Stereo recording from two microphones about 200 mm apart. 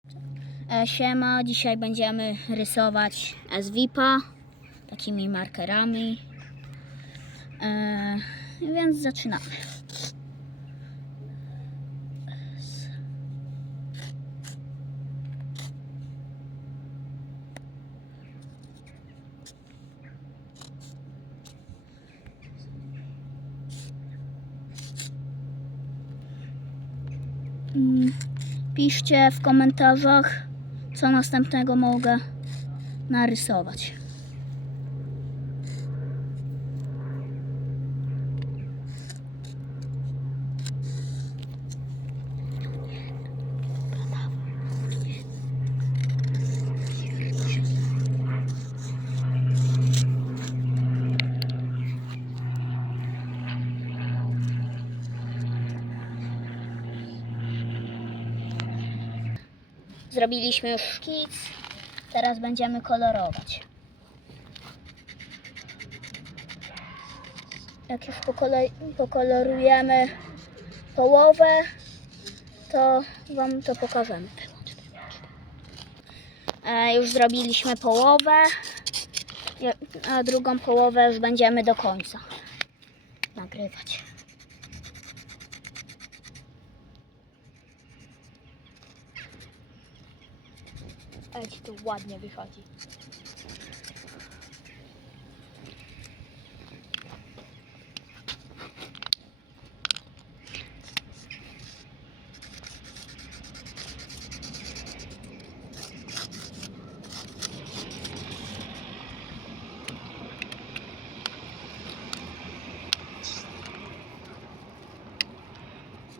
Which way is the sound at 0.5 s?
65° left (ahead or behind).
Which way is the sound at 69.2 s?
55° left (ahead or behind).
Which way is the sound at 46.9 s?
45° left (ahead or behind).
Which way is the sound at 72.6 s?
45° left (ahead or behind).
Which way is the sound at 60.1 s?
45° left (ahead or behind).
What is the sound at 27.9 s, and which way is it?
Speech, 65° left (ahead or behind).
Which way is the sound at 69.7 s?
55° left (ahead or behind).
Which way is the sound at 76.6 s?
55° left (ahead or behind).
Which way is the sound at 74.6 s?
45° left (ahead or behind).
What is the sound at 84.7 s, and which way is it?
Scratch, 30° left (ahead or behind).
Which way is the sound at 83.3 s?
50° left (ahead or behind).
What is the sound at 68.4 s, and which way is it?
Speech, 55° left (ahead or behind).